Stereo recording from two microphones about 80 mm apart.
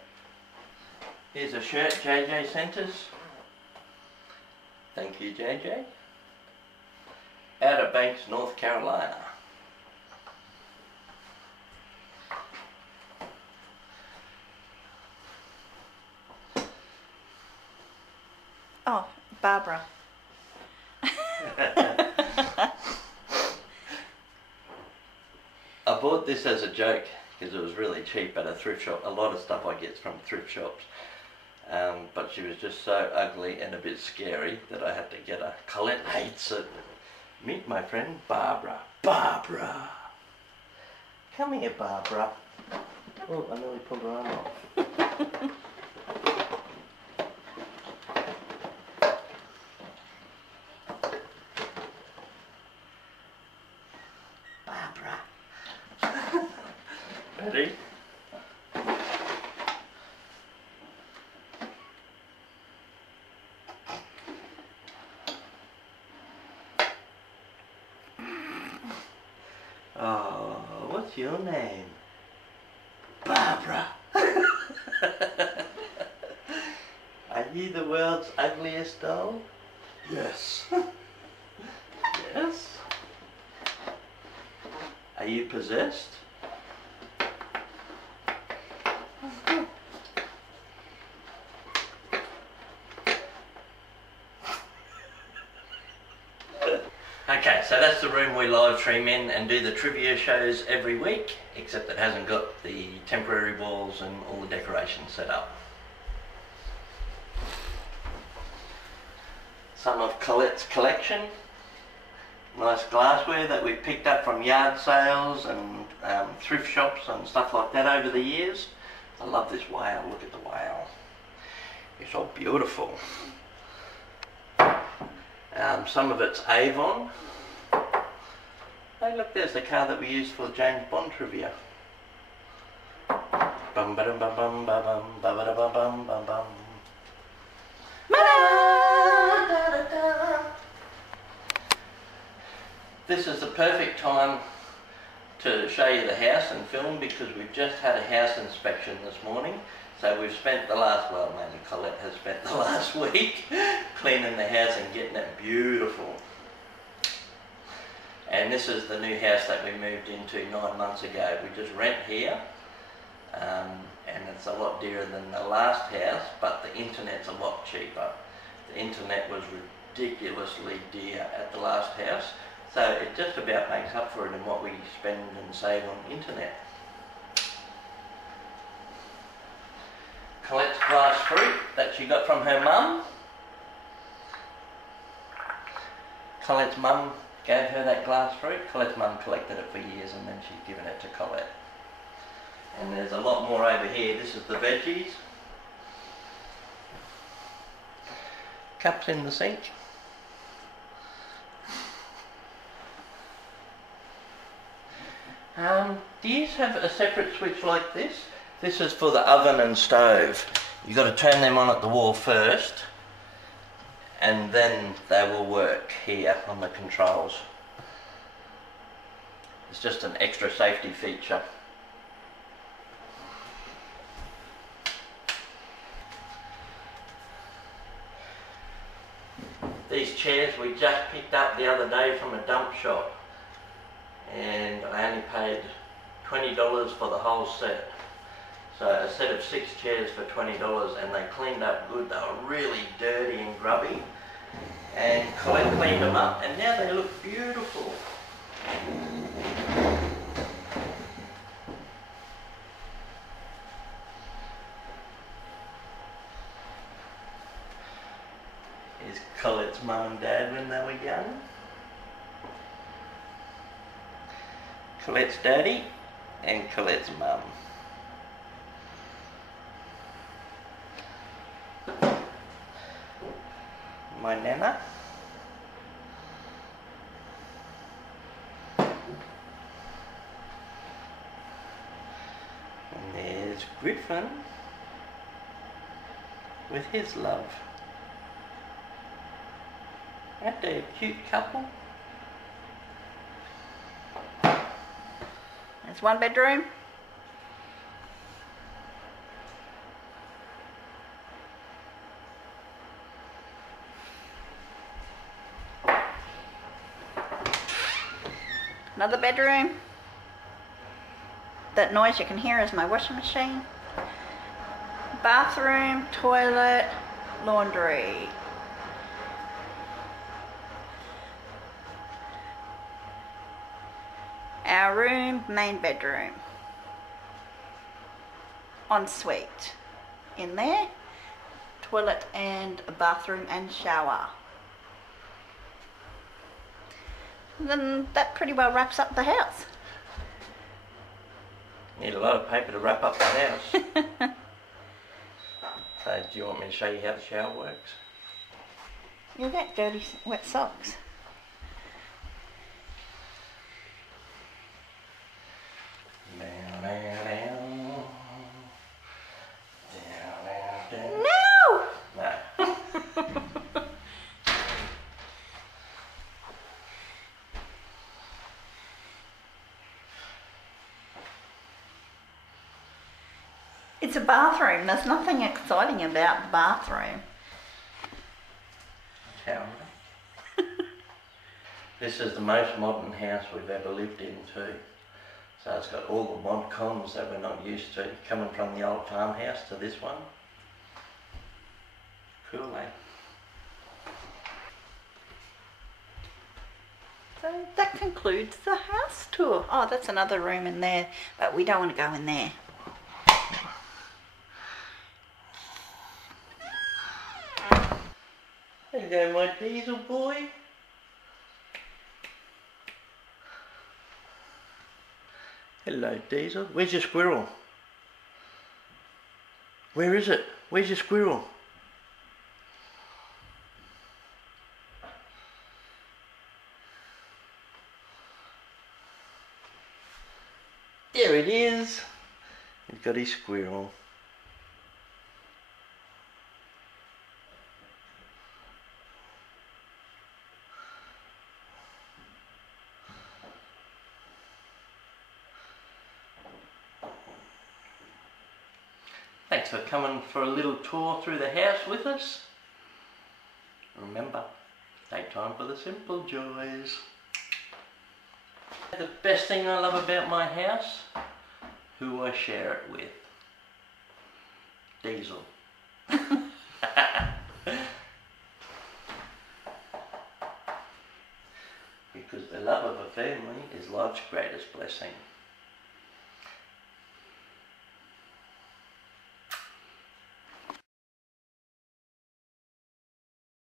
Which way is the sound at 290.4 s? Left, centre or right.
Right.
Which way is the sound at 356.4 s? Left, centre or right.
Right.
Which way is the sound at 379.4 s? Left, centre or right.
Centre.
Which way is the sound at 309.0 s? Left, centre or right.
Centre.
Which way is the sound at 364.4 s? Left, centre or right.
Right.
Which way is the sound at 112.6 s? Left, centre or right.
Centre.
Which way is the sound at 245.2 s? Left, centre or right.
Right.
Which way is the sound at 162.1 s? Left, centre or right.
Right.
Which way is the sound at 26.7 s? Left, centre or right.
Right.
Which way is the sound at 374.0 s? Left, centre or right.
Centre.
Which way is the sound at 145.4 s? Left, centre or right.
Right.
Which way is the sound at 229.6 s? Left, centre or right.
Right.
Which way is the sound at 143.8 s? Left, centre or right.
Right.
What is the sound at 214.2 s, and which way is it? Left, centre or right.
Speech, right.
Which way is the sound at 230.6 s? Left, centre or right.
Right.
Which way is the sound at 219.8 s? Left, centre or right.
Right.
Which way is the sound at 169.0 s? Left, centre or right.
Right.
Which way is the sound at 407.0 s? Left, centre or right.
Centre.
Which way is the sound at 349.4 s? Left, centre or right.
Right.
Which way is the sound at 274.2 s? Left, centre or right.
Right.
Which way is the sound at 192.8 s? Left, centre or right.
Right.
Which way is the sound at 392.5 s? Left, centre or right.
Centre.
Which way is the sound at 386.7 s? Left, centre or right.
Centre.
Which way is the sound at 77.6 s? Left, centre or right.
Right.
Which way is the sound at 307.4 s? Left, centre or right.
Right.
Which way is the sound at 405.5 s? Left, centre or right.
Centre.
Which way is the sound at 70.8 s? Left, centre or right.
Centre.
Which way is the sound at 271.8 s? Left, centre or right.
Centre.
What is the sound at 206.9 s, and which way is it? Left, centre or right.
Speech, centre.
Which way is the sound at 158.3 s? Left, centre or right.
Right.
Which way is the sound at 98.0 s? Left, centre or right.
Right.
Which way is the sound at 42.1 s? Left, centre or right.
Right.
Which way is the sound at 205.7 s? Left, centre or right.
Right.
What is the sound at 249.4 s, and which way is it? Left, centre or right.
Train, right.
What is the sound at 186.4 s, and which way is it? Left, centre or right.
Speech, right.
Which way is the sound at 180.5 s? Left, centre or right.
Right.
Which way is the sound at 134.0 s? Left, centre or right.
Right.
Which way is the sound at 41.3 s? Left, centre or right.
Centre.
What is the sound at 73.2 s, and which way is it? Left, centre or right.
Laughter, right.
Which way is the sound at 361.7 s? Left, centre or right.
Centre.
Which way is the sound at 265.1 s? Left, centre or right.
Right.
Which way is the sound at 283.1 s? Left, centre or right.
Right.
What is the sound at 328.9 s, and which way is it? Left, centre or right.
A woman's voice, centre.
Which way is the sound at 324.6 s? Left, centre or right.
Centre.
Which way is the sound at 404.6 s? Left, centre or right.
Centre.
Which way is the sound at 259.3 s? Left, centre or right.
Centre.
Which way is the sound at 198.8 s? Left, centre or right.
Right.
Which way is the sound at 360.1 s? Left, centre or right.
Right.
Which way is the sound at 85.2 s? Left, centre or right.
Right.